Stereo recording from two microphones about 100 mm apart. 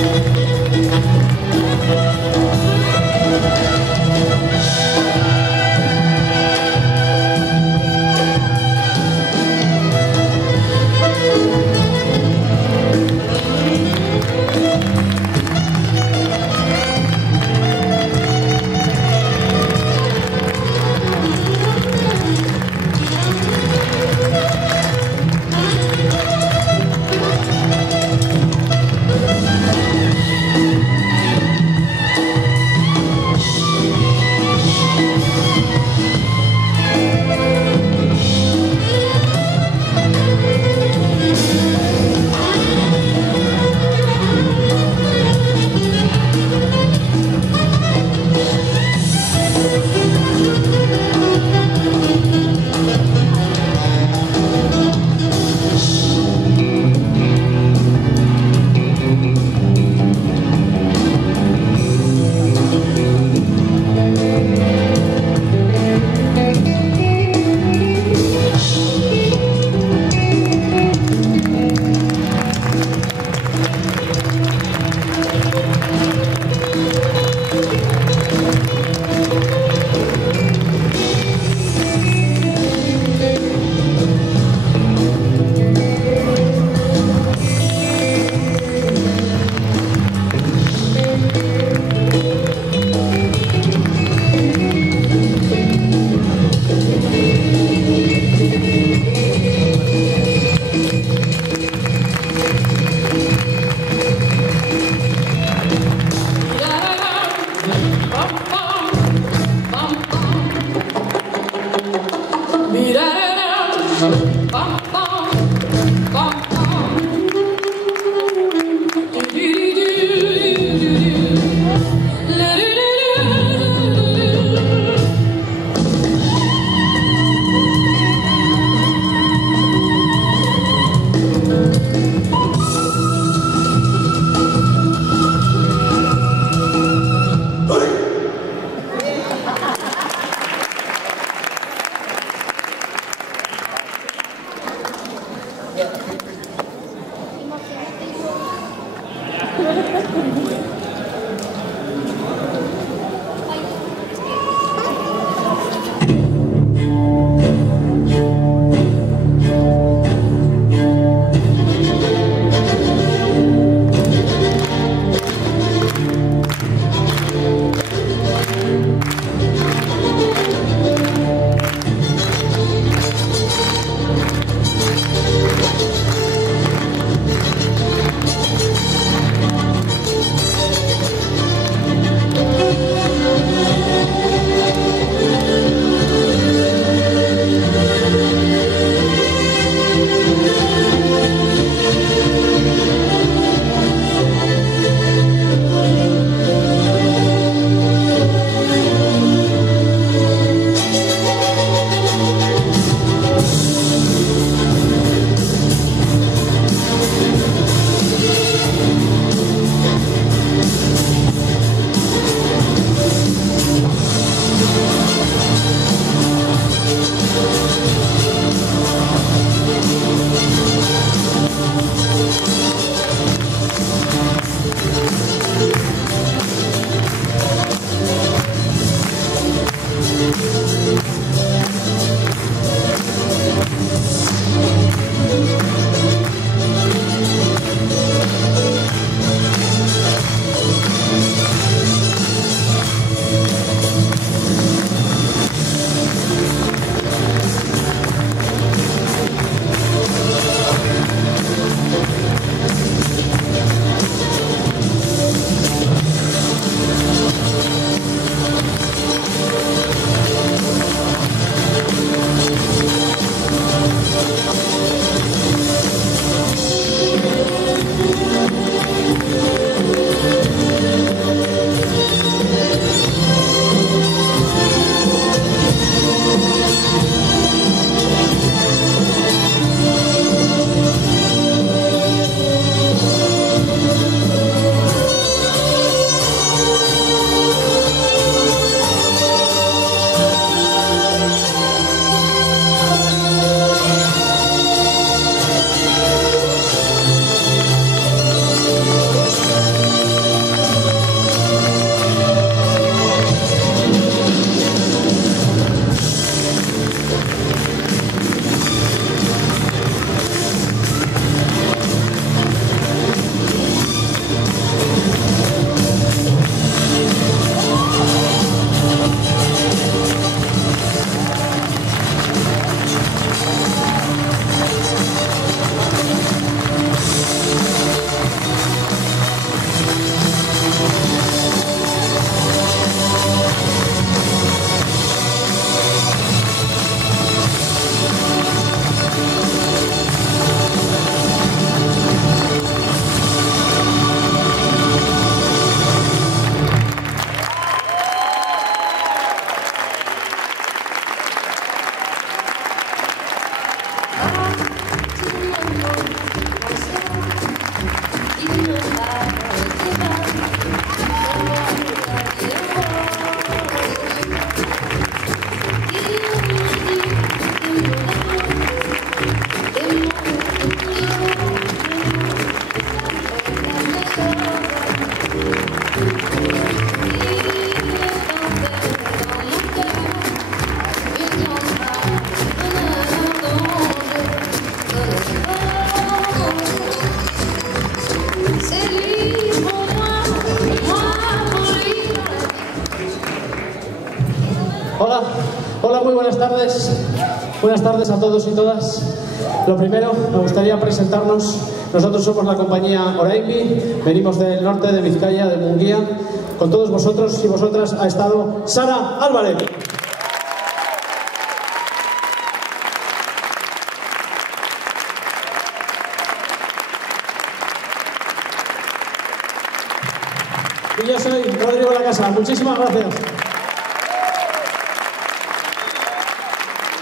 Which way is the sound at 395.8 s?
35° left (ahead or behind).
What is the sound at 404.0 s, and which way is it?
A man's voice, 40° left (ahead or behind).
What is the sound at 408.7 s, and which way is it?
A man's voice, 35° left (ahead or behind).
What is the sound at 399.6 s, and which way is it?
A man's voice, 40° left (ahead or behind).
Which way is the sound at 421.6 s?
40° left (ahead or behind).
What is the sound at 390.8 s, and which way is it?
Music, 30° left (ahead or behind).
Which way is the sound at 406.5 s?
35° left (ahead or behind).